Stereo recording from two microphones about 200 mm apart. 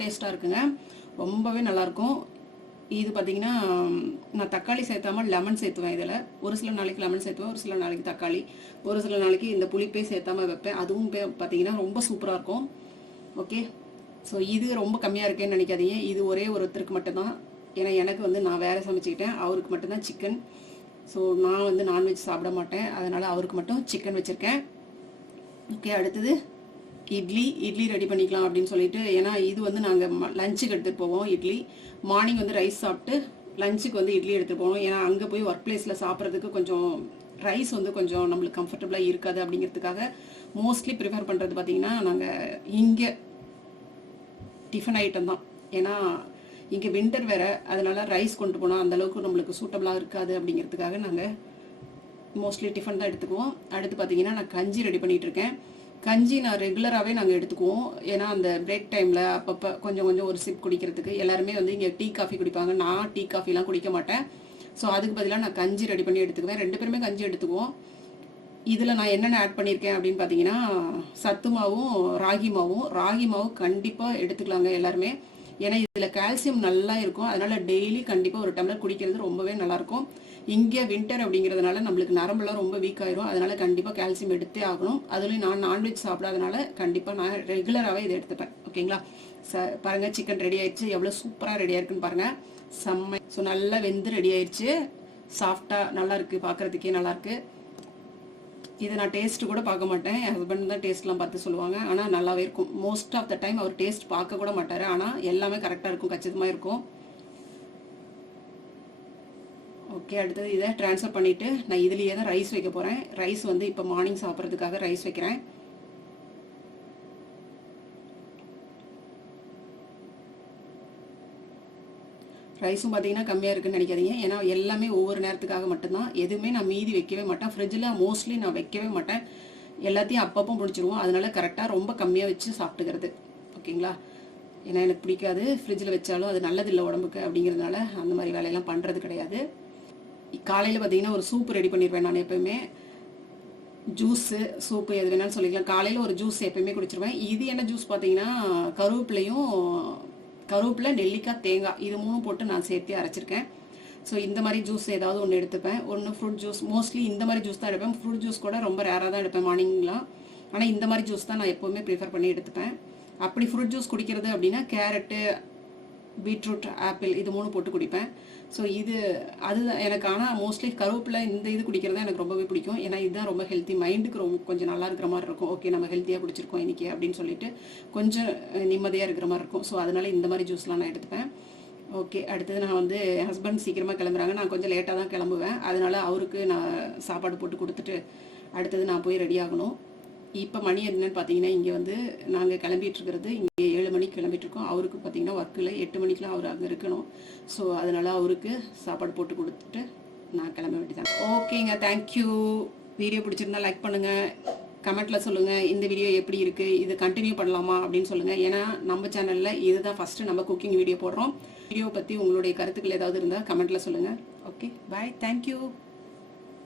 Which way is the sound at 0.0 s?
25° left (ahead or behind).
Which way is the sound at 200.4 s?
25° left (ahead or behind).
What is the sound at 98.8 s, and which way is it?
Speech, 25° left (ahead or behind).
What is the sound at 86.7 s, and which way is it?
Speech, 25° left (ahead or behind).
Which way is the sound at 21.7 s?
30° left (ahead or behind).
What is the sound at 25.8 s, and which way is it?
A woman's voice, 25° left (ahead or behind).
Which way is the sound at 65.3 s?
25° left (ahead or behind).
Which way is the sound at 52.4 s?
30° left (ahead or behind).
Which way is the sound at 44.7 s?
30° left (ahead or behind).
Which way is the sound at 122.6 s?
30° left (ahead or behind).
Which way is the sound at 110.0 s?
25° left (ahead or behind).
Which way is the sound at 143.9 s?
30° left (ahead or behind).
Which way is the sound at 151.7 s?
25° left (ahead or behind).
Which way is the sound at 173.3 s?
25° left (ahead or behind).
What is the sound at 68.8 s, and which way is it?
Speech, 25° left (ahead or behind).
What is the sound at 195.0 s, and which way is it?
Speech, 25° left (ahead or behind).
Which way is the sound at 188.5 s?
25° left (ahead or behind).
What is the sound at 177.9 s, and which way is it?
Speech, 25° left (ahead or behind).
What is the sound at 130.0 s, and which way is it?
Speech, 25° left (ahead or behind).